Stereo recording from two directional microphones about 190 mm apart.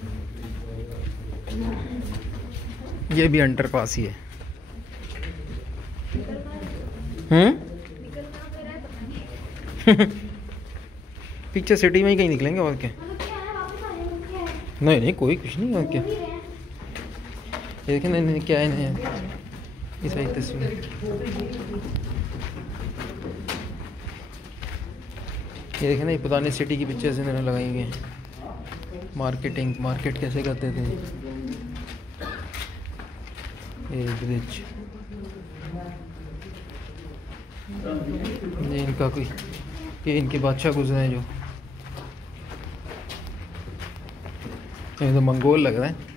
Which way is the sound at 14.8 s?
20° right (ahead or behind).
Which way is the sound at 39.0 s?
5° right (ahead or behind).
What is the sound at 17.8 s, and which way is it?
Speech, 20° right (ahead or behind).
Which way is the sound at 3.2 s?
15° right (ahead or behind).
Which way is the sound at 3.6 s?
5° right (ahead or behind).